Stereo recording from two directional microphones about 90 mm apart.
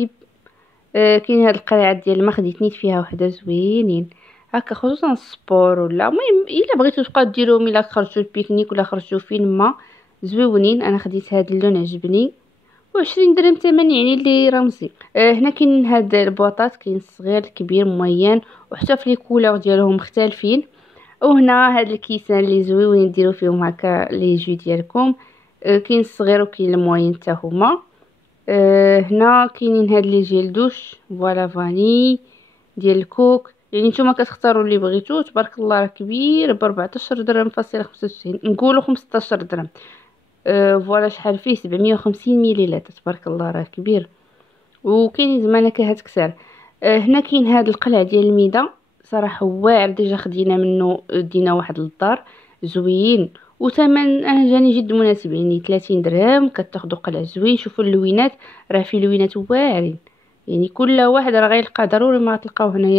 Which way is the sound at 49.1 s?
20° left (ahead or behind).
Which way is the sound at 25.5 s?
25° left (ahead or behind).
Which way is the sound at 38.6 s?
20° left (ahead or behind).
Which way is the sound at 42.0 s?
25° left (ahead or behind).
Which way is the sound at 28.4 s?
30° left (ahead or behind).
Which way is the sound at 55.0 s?
25° left (ahead or behind).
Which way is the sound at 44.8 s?
20° left (ahead or behind).